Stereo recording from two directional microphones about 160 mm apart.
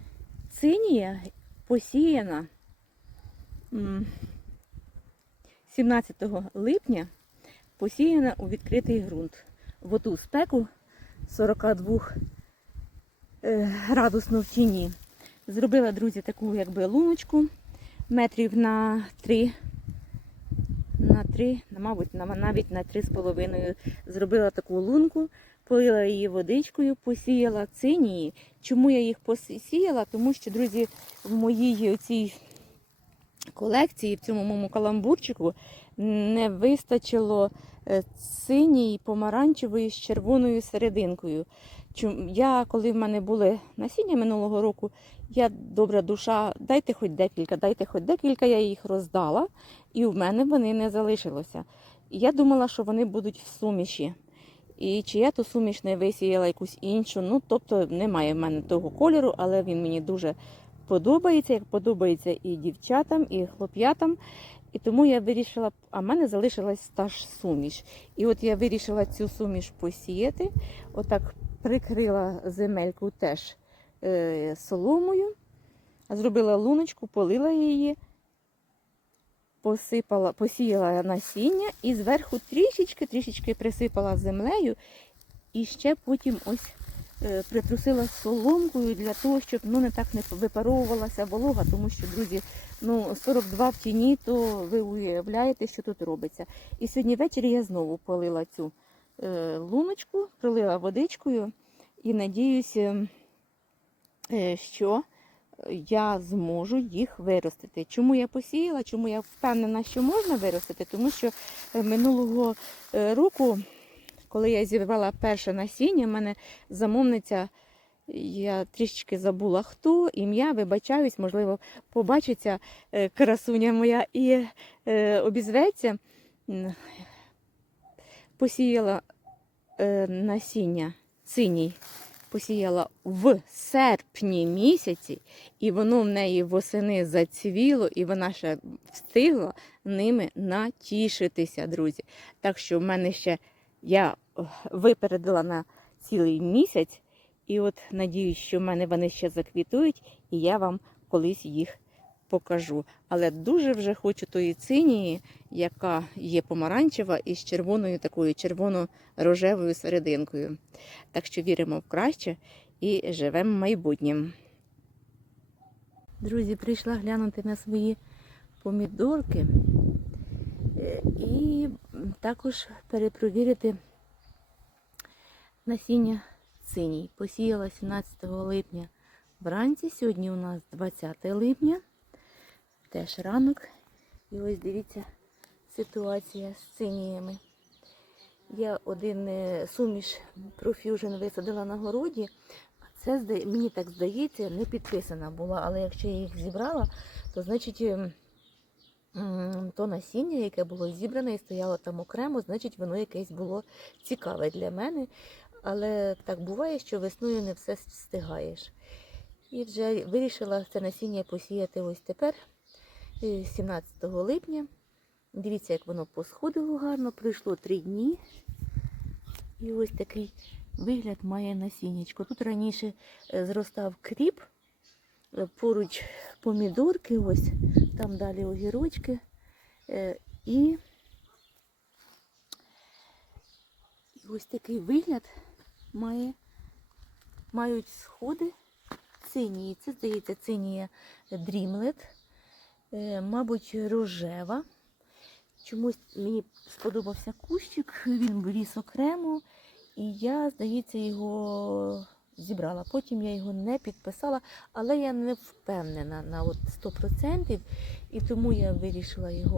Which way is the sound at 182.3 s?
5° right (ahead or behind).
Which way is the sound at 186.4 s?
5° right (ahead or behind).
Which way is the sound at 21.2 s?
5° left (ahead or behind).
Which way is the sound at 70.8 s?
10° left (ahead or behind).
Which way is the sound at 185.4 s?
Centre (ahead or behind).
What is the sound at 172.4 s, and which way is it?
Speech, 5° right (ahead or behind).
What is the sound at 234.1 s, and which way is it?
Speech, centre (ahead or behind).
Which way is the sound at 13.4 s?
20° left (ahead or behind).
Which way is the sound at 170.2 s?
15° right (ahead or behind).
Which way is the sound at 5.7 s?
5° left (ahead or behind).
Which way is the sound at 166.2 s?
5° right (ahead or behind).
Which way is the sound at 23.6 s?
5° left (ahead or behind).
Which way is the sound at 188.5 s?
5° right (ahead or behind).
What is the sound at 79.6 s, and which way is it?
Speech, 10° left (ahead or behind).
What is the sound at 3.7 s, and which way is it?
Speech, 5° left (ahead or behind).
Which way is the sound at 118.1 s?
5° left (ahead or behind).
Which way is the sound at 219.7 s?
5° left (ahead or behind).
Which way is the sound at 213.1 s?
5° right (ahead or behind).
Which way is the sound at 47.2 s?
10° left (ahead or behind).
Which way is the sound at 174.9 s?
10° right (ahead or behind).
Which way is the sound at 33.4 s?
Centre (ahead or behind).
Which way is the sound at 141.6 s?
Centre (ahead or behind).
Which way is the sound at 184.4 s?
5° right (ahead or behind).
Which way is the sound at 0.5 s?
10° left (ahead or behind).